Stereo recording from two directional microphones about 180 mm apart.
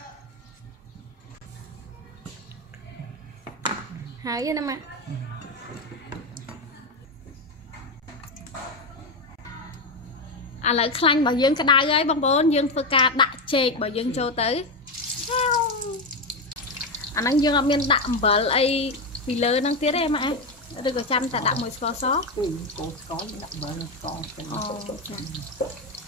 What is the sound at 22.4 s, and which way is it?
Speech, 25° left (ahead or behind).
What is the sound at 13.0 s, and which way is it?
A woman's voice, 25° left (ahead or behind).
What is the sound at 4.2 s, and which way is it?
A woman's voice, 20° right (ahead or behind).